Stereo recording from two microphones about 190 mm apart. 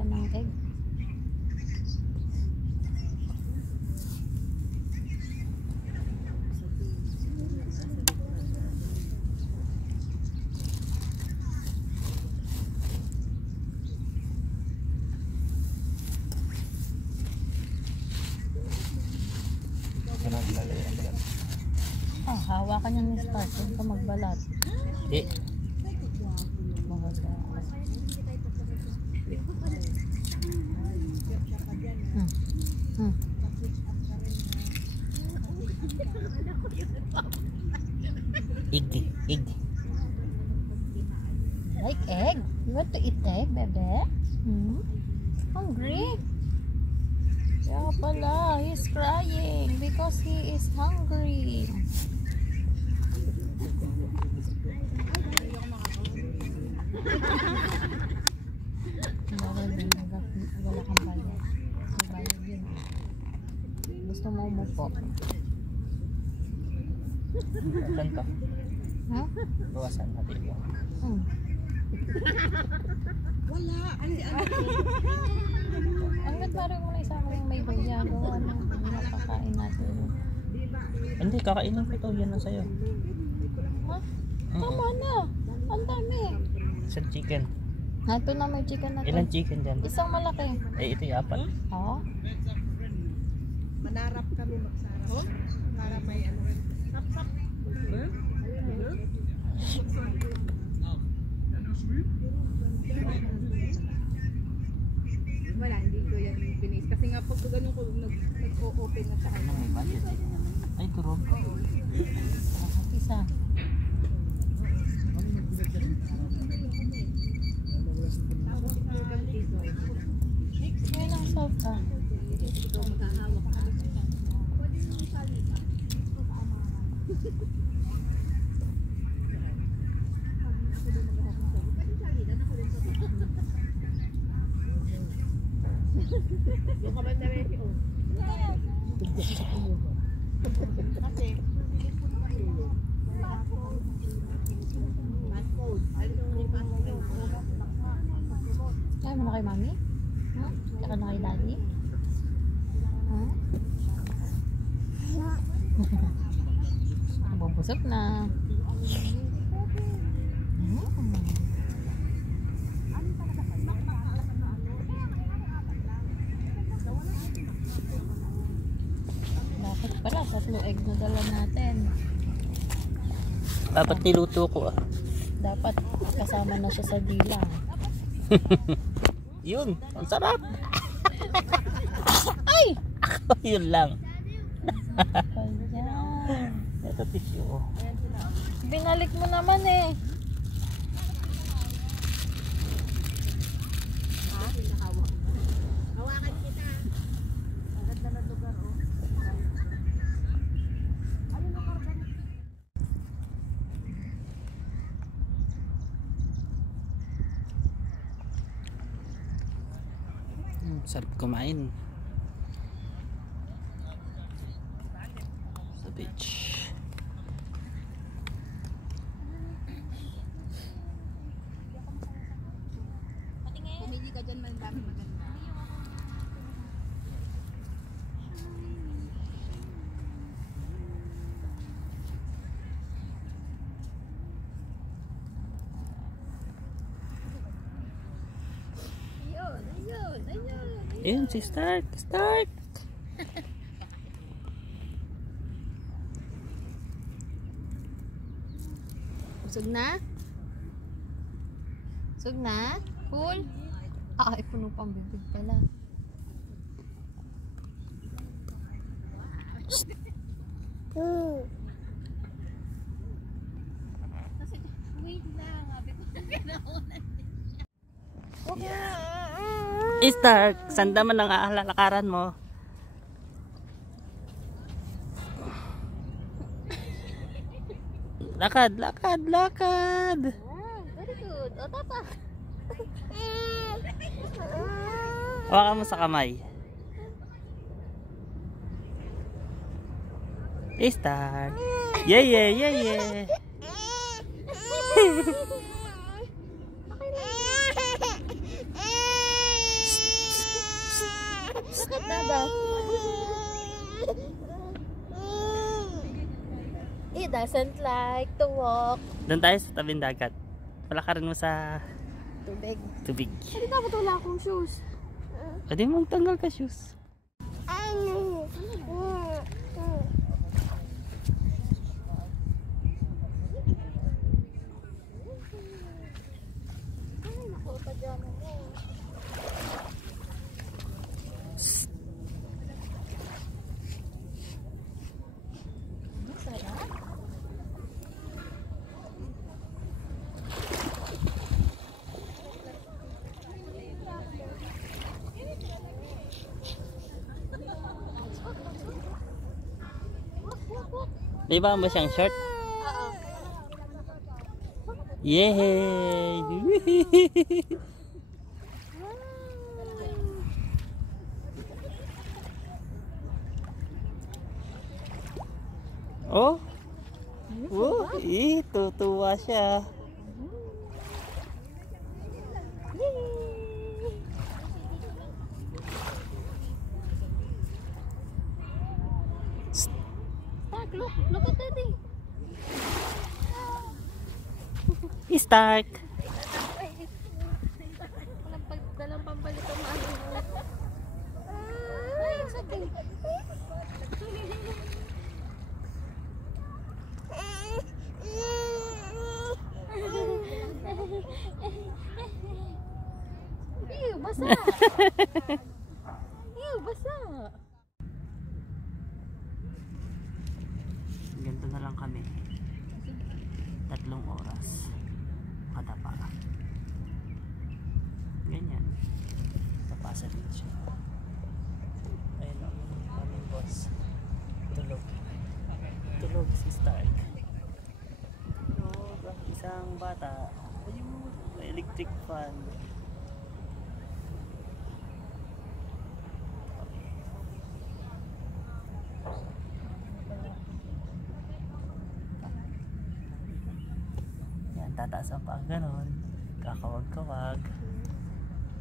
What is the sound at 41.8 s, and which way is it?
Sheep, 25° left (ahead or behind).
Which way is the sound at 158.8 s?
10° right (ahead or behind).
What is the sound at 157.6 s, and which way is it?
Speech, 25° left (ahead or behind).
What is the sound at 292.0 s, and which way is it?
Baby cry, 10° left (ahead or behind).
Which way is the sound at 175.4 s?
40° left (ahead or behind).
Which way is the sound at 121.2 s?
25° left (ahead or behind).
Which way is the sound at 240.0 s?
40° right (ahead or behind).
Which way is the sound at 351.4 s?
25° left (ahead or behind).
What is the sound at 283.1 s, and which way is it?
Speech, 5° left (ahead or behind).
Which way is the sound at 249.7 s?
50° right (ahead or behind).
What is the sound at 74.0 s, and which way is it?
Speech, 40° right (ahead or behind).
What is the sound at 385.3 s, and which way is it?
A woman's voice, 10° left (ahead or behind).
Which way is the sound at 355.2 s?
30° left (ahead or behind).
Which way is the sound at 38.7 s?
10° right (ahead or behind).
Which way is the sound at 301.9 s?
5° right (ahead or behind).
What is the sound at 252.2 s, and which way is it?
A woman's voice, 40° right (ahead or behind).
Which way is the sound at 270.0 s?
10° right (ahead or behind).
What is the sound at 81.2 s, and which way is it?
Speech, centre (ahead or behind).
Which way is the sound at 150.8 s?
25° left (ahead or behind).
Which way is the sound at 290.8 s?
5° left (ahead or behind).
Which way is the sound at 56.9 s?
40° right (ahead or behind).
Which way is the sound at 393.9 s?
55° right (ahead or behind).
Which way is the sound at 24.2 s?
15° left (ahead or behind).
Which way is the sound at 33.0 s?
25° left (ahead or behind).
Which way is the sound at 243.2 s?
55° left (ahead or behind).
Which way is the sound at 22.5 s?
25° left (ahead or behind).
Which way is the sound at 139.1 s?
5° right (ahead or behind).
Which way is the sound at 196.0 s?
45° right (ahead or behind).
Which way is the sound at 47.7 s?
30° left (ahead or behind).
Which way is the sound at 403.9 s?
Centre (ahead or behind).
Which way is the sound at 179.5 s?
10° right (ahead or behind).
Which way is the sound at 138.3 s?
25° right (ahead or behind).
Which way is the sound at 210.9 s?
50° left (ahead or behind).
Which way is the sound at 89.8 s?
25° left (ahead or behind).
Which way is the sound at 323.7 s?
55° left (ahead or behind).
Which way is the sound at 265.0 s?
45° left (ahead or behind).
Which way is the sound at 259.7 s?
25° left (ahead or behind).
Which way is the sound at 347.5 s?
50° right (ahead or behind).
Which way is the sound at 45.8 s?
25° left (ahead or behind).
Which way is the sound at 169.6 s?
30° left (ahead or behind).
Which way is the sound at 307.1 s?
Centre (ahead or behind).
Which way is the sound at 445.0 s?
10° left (ahead or behind).